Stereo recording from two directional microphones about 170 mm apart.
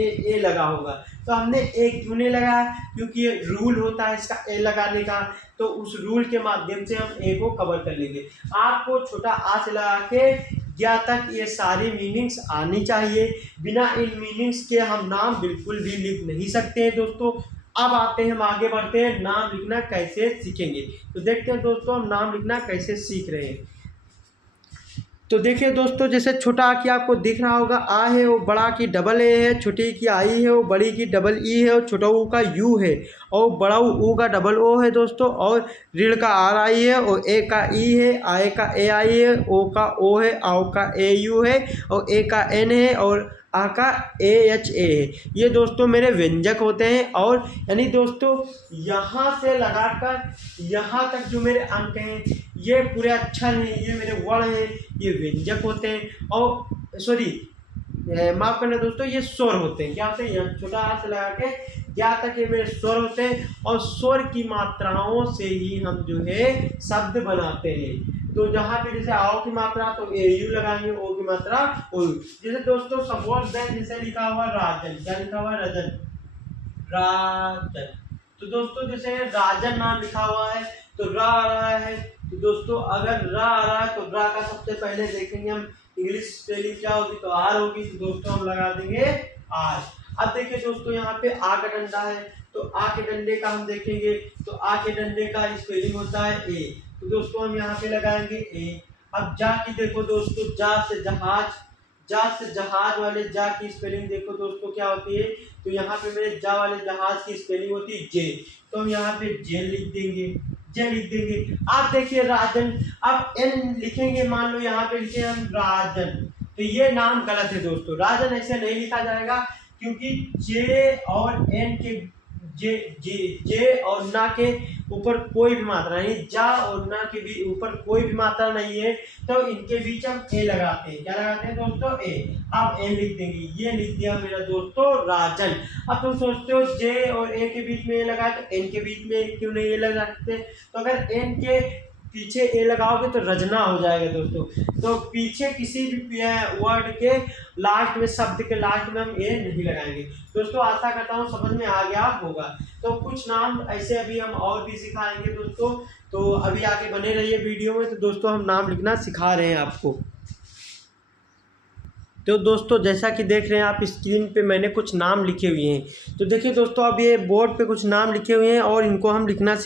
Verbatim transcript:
ए ए लगा होगा। तो हमने ए क्यों नहीं लगाया, क्योंकि ये रूल होता है इसका ए लगाने का, तो उस रूल के माध्यम से हम ए को कवर कर लेंगे। आपको छोटा आ से लगा के या तक ये सारी मीनिंग्स आनी चाहिए, बिना इन मीनिंग्स के हम नाम बिल्कुल भी लिख नहीं सकते हैं दोस्तों। अब आते हैं, हम आगे बढ़ते हैं, नाम लिखना कैसे सीखेंगे। तो देखते हैं दोस्तों हम नाम लिखना कैसे सीख रहे हैं। तो देखिए दोस्तों, जैसे छोटा आ की आपको दिख रहा होगा, आ है वो बड़ा की डबल ए है, छोटी की आई है वो बड़ी की डबल ई है, और छोटा ऊ का यू है, और बड़ा ऊ का डबल ओ है दोस्तों, और ऋण का आर आई है, और ए का ई है, आए का ए आई है, ओ का ओ है, आओ का ए यू है, और ए का एन है, और आ का ए एच ए है। ये दोस्तों मेरे व्यंजक होते हैं। और यानी दोस्तों यहाँ से लगाकर यहाँ तक जो मेरे अंक हैं ये पूरे अक्षर हैं, ये मेरे वर्ण हैं, ये व्यंजक होते हैं। और सॉरी माफ़ करना दोस्तों, ये स्वर होते हैं। क्या होते हैं, यहाँ छोटा हाथ लगा के यहाँ तक ये मेरे स्वर होते हैं, और स्वर की मात्राओं से ही हम जो है शब्द बनाते हैं। तो जहाँ पे जैसे आओ की मात्रा तो ए यू लगाएंगे, ओ की मात्रा ओ यू। जैसे दोस्तों सपोज दैट जैसे लिखा हुआ राजन, क्या लिखा हुआ राजन, राजन। तो दोस्तों जैसे राजन नाम लिखा हुआ है तो रा आ रहा है। तो दोस्तों अगर रा आ रहा है तो रा का सबसे पहले देखेंगे हम इंग्लिश स्पेलिंग क्या होगी, तो आर होगी। तो दोस्तों हम लगा देंगे आर। अब देखिए दोस्तों यहाँ पे आ का डंडा है, तो आ के डंडे का हम देखेंगे, तो आ के डंडे का स्पेलिंग होता है ए। तो दोस्तों हम यहाँ पे लगाएंगे ए। अब जा की देखो दोस्तों, जा से जहाज, जा से जहाज वाले जा की स्पेलिंग देखो दोस्तों क्या होती है, तो यहाँ पे मेरे जा वाले जहाज की स्पेलिंग होती है जे। तो हम यहाँ पे जे लिख देंगे, जे लिख देंगे। आप देखिए राजन, अब एन लिखेंगे, मान लो यहाँ पे लिखे हम राजन, तो ये नाम गलत है दोस्तों। राजन ऐसे नहीं लिखा जाएगा, क्योंकि जे और एन के जे जे जे और ना के ऊपर कोई भी मात्रा नहीं, जा और ना के भी ऊपर कोई भी मात्रा नहीं है, तो इनके बीच हम ए लगाते हैं। क्या लगाते हैं दोस्तों, ए। आप ए लिख देंगे, ये लिख दिया मेरा दोस्तों राजन। अब तुम सोचते हो जे और ए के बीच में ए लगाए, तो एन के बीच में क्यों नहीं ए लगा सकते, तो अगर एन के पीछे ए लगाओगे तो रजना हो जाएगा दोस्तों। तो पीछे किसी भी वर्ड के लास्ट में, शब्द के लास्ट में हम ए नहीं लगाएंगे दोस्तों। आशा करता हूँ समझ में आ गया होगा। तो कुछ नाम ऐसे अभी हम और भी सिखाएंगे दोस्तों, तो अभी आगे बने रहिए वीडियो में। तो दोस्तों हम नाम लिखना सिखा रहे हैं आपको। तो दोस्तों जैसा कि देख रहे हैं आप स्क्रीन पे मैंने कुछ नाम लिखे हुए हैं। तो देखिए दोस्तों अब ये बोर्ड पे कुछ नाम लिखे हुए हैं और इनको हम लिखना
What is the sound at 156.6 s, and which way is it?
A man's voice, 30° right (ahead or behind).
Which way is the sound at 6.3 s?
5° right (ahead or behind).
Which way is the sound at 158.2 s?
15° right (ahead or behind).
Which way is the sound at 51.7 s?
15° right (ahead or behind).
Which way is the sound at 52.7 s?
5° right (ahead or behind).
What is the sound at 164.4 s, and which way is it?
Speech, 5° right (ahead or behind).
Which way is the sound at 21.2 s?
20° right (ahead or behind).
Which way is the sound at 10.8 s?
15° right (ahead or behind).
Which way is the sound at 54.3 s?
15° right (ahead or behind).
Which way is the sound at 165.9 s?
25° right (ahead or behind).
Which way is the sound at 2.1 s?
10° right (ahead or behind).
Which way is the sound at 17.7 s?
10° right (ahead or behind).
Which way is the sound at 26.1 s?
Centre (ahead or behind).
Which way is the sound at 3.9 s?
20° right (ahead or behind).